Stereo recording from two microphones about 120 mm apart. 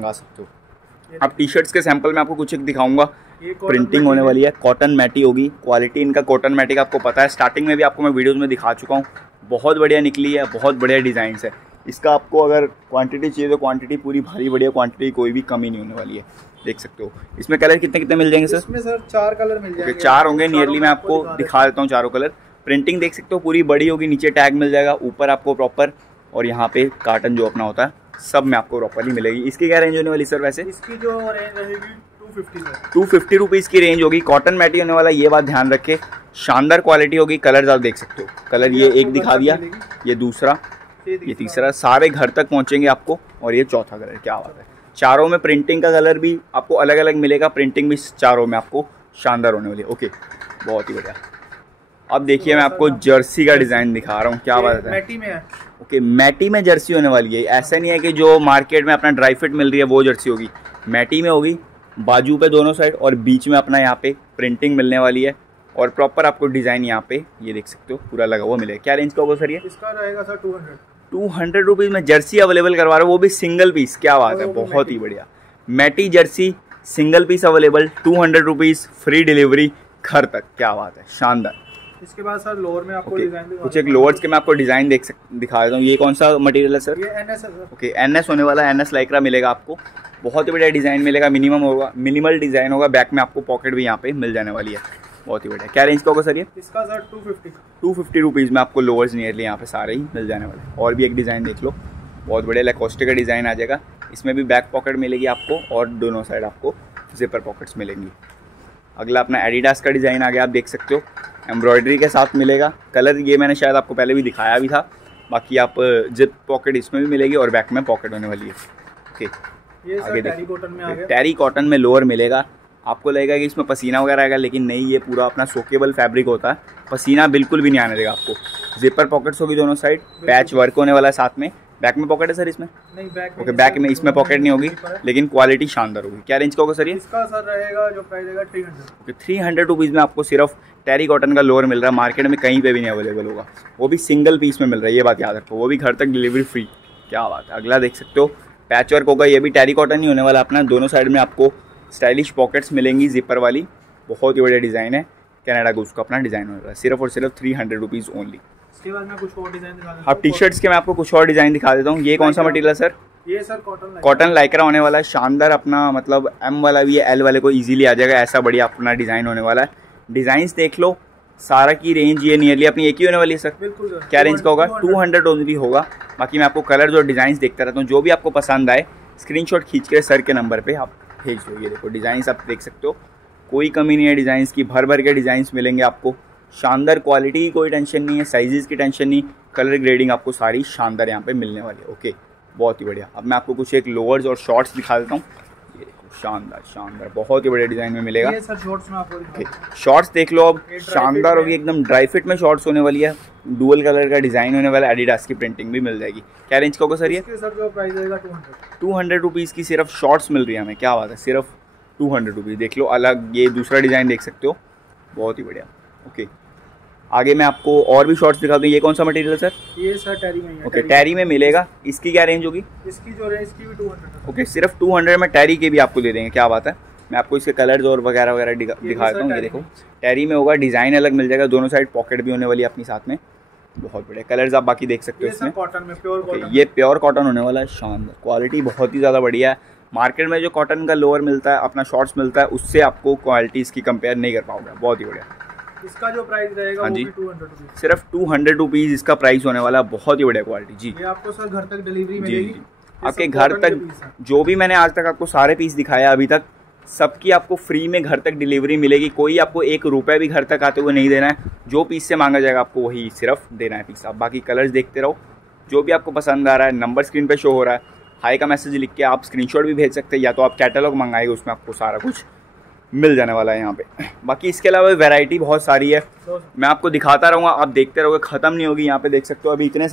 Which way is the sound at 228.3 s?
15° right (ahead or behind).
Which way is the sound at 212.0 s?
30° right (ahead or behind).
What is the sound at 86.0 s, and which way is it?
Speech, 70° right (ahead or behind).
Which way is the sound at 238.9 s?
5° right (ahead or behind).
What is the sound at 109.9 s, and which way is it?
Speech, 20° right (ahead or behind).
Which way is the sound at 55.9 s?
30° right (ahead or behind).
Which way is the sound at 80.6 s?
20° left (ahead or behind).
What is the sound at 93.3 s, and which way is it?
Speech, 15° right (ahead or behind).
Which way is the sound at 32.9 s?
25° right (ahead or behind).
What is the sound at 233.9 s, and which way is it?
Speech, 10° right (ahead or behind).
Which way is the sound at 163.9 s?
Centre (ahead or behind).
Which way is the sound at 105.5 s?
20° right (ahead or behind).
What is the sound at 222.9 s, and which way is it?
Speech, 20° right (ahead or behind).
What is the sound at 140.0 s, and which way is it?
Speech, 15° right (ahead or behind).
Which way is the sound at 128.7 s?
25° right (ahead or behind).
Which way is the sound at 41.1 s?
5° right (ahead or behind).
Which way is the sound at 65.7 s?
10° right (ahead or behind).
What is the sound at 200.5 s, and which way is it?
Speech, 20° right (ahead or behind).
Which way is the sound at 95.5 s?
25° right (ahead or behind).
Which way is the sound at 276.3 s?
5° right (ahead or behind).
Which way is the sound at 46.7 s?
20° right (ahead or behind).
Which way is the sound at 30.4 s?
5° right (ahead or behind).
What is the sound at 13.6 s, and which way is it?
Speech, 20° right (ahead or behind).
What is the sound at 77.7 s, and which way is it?
Speech, centre (ahead or behind).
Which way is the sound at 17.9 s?
65° right (ahead or behind).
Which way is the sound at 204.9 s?
5° left (ahead or behind).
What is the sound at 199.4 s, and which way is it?
Speech, centre (ahead or behind).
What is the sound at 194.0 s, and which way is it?
Speech, centre (ahead or behind).